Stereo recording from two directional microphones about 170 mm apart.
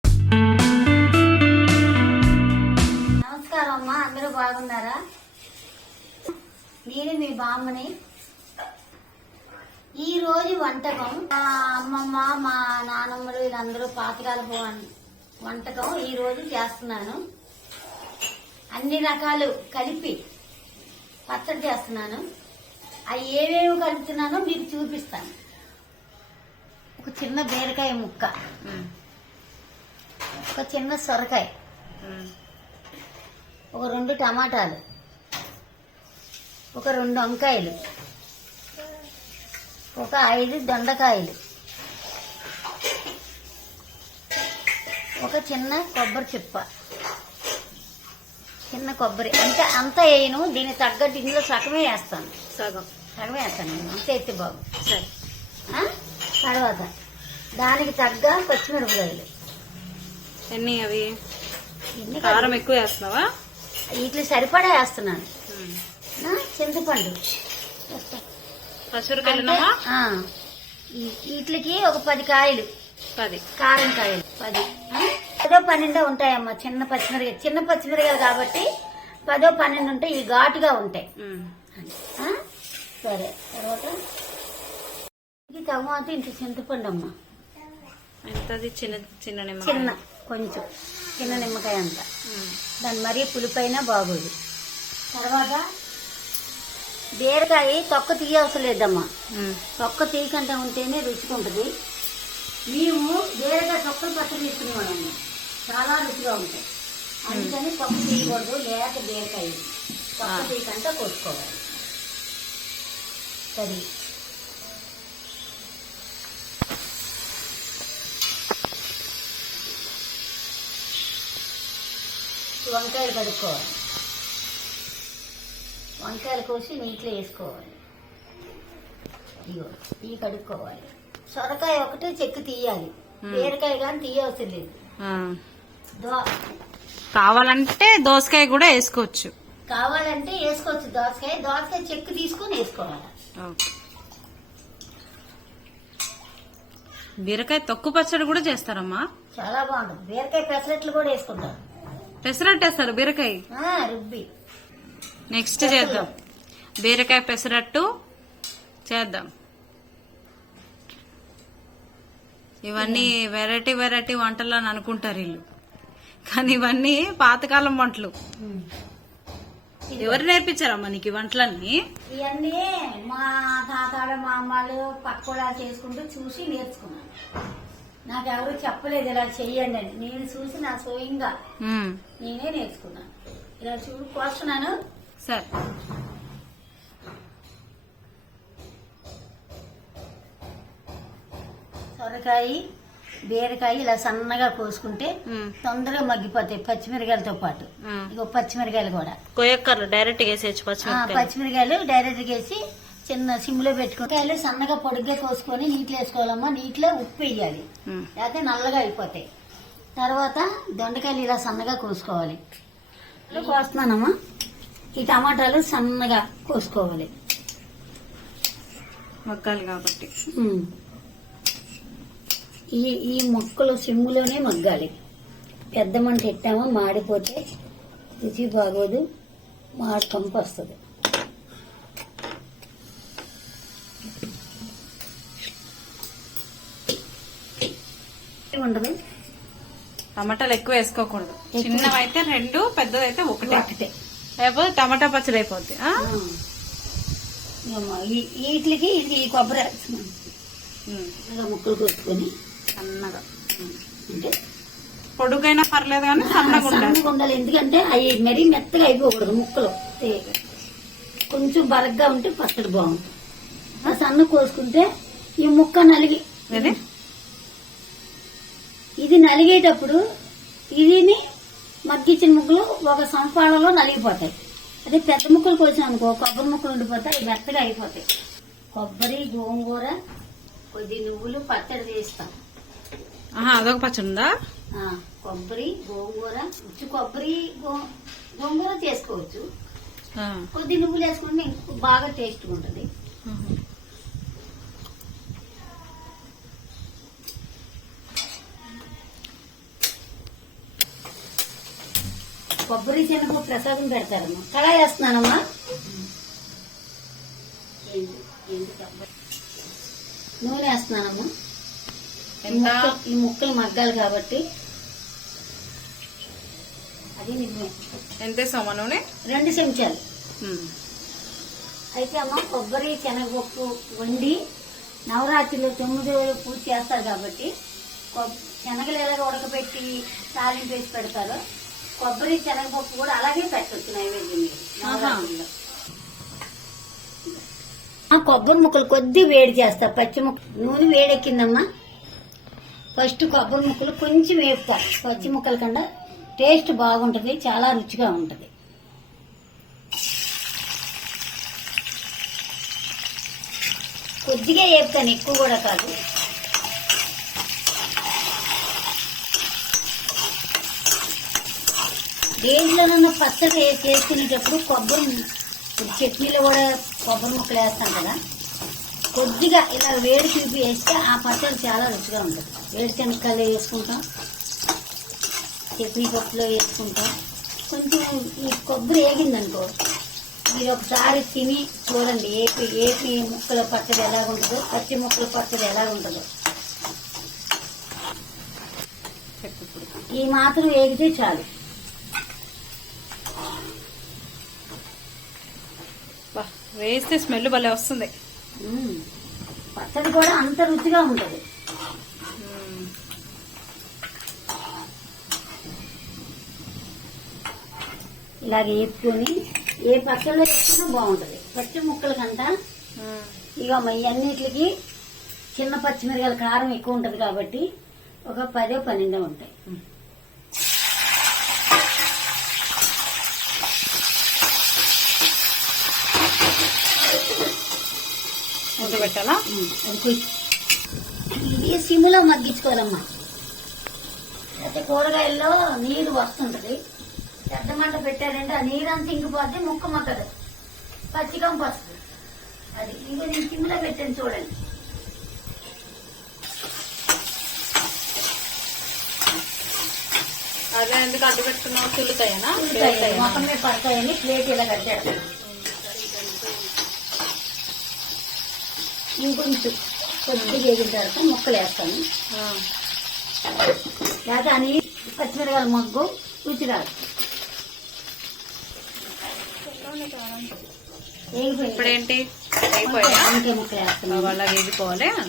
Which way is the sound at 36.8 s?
15° left (ahead or behind).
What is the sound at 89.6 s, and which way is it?
A woman's voice, 15° right (ahead or behind).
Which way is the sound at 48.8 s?
5° left (ahead or behind).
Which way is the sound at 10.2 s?
Centre (ahead or behind).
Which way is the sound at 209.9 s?
10° left (ahead or behind).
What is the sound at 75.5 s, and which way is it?
A woman's voice, centre (ahead or behind).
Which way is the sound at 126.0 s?
Centre (ahead or behind).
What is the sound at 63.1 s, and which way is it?
Speech, centre (ahead or behind).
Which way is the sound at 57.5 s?
20° left (ahead or behind).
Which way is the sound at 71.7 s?
Centre (ahead or behind).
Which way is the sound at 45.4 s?
20° left (ahead or behind).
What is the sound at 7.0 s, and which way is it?
A woman's voice, centre (ahead or behind).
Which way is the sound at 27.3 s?
15° left (ahead or behind).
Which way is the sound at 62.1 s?
Centre (ahead or behind).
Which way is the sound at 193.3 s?
10° right (ahead or behind).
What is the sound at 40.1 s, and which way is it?
A woman's voice, 20° left (ahead or behind).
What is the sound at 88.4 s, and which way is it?
A woman's voice, 10° left (ahead or behind).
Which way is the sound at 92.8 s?
Centre (ahead or behind).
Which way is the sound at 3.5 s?
Centre (ahead or behind).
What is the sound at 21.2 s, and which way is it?
A woman's voice, centre (ahead or behind).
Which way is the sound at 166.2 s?
Centre (ahead or behind).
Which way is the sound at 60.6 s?
5° left (ahead or behind).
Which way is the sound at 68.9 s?
5° left (ahead or behind).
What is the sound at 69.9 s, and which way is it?
Speech, 10° right (ahead or behind).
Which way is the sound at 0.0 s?
Centre (ahead or behind).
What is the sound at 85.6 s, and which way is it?
A woman's voice, centre (ahead or behind).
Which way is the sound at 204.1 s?
40° right (ahead or behind).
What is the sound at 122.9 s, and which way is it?
A woman's voice, centre (ahead or behind).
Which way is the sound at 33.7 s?
25° left (ahead or behind).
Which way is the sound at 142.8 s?
5° right (ahead or behind).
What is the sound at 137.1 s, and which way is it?
A woman's voice, 5° right (ahead or behind).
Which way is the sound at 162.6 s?
Centre (ahead or behind).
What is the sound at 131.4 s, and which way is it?
A woman's voice, 5° right (ahead or behind).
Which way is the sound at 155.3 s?
Centre (ahead or behind).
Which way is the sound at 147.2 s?
Centre (ahead or behind).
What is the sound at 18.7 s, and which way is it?
A woman's voice, centre (ahead or behind).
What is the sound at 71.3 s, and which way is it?
A woman's voice, 15° right (ahead or behind).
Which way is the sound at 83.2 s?
Centre (ahead or behind).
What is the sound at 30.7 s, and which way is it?
A woman's voice, 20° left (ahead or behind).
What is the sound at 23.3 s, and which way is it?
A woman's voice, centre (ahead or behind).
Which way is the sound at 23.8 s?
Centre (ahead or behind).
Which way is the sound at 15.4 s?
Centre (ahead or behind).